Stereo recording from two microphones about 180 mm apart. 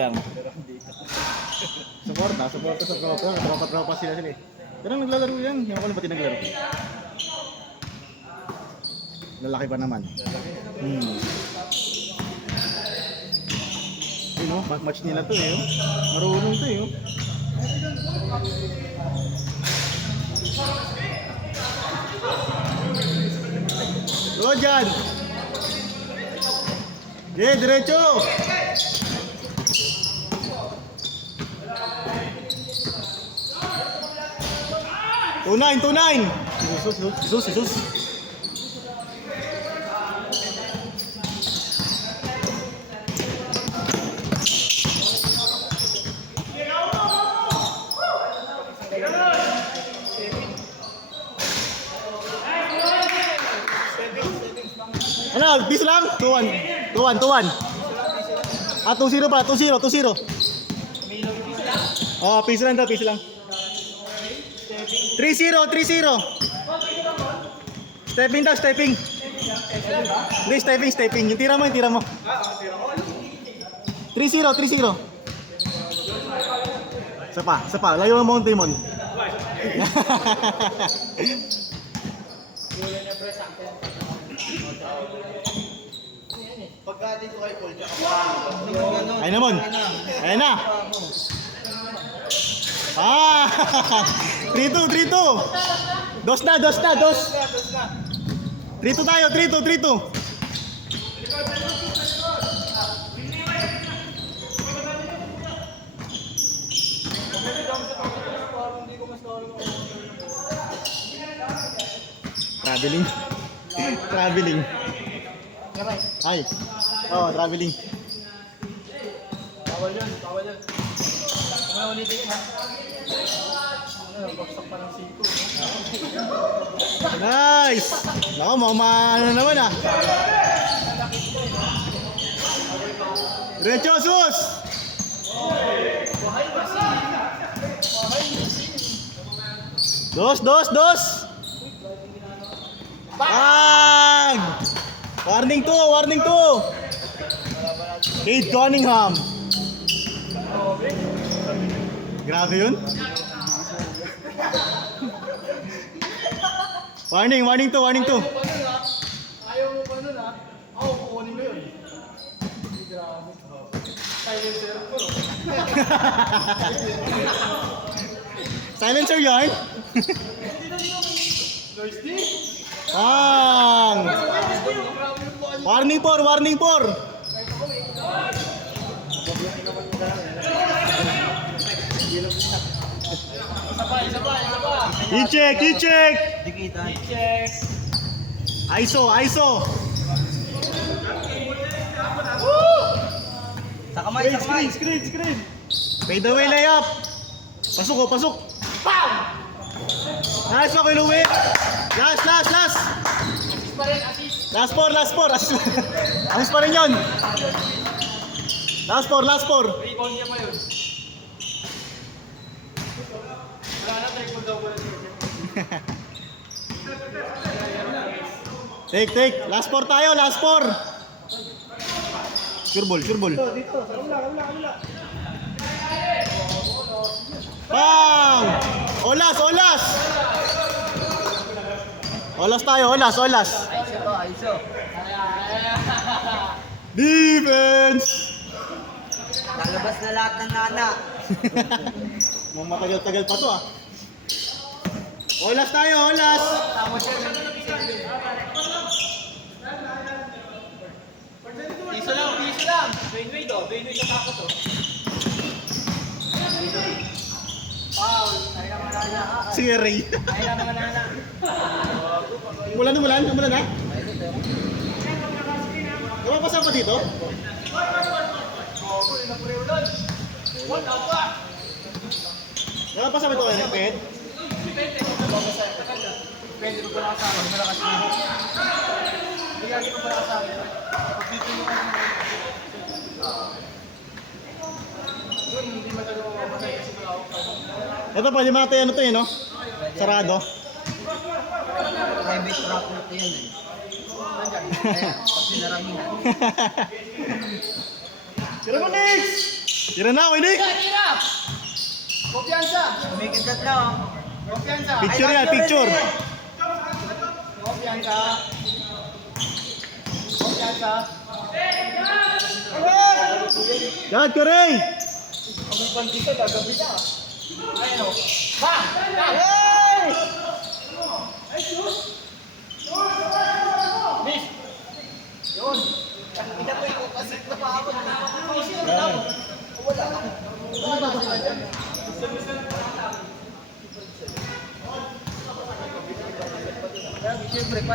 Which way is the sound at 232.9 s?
5° right (ahead or behind).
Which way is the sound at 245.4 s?
50° left (ahead or behind).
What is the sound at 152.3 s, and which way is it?
Speech, 50° right (ahead or behind).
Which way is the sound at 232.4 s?
35° right (ahead or behind).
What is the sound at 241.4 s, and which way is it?
Speech, 40° left (ahead or behind).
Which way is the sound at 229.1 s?
45° right (ahead or behind).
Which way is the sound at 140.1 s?
30° left (ahead or behind).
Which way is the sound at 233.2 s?
10° left (ahead or behind).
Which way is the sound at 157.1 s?
45° right (ahead or behind).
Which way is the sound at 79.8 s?
25° right (ahead or behind).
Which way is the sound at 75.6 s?
60° left (ahead or behind).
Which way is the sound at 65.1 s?
55° left (ahead or behind).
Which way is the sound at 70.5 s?
50° left (ahead or behind).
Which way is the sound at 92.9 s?
40° right (ahead or behind).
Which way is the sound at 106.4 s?
15° left (ahead or behind).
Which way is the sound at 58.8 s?
25° left (ahead or behind).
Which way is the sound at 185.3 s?
45° left (ahead or behind).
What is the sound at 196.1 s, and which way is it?
Speech, 55° left (ahead or behind).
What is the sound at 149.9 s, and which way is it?
Basketball bounce, centre (ahead or behind).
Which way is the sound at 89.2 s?
40° right (ahead or behind).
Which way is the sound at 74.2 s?
25° right (ahead or behind).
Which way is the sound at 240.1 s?
10° right (ahead or behind).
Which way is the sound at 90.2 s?
40° right (ahead or behind).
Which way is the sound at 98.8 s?
50° right (ahead or behind).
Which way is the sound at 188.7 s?
60° left (ahead or behind).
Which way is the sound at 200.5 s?
60° left (ahead or behind).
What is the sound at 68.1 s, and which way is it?
Speech, 55° left (ahead or behind).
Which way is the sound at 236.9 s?
50° left (ahead or behind).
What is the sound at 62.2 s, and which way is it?
Speech, 55° left (ahead or behind).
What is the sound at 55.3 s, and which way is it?
A man's voice, 30° right (ahead or behind).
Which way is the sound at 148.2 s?
35° left (ahead or behind).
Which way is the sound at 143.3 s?
40° left (ahead or behind).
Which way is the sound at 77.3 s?
20° right (ahead or behind).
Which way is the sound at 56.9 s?
30° right (ahead or behind).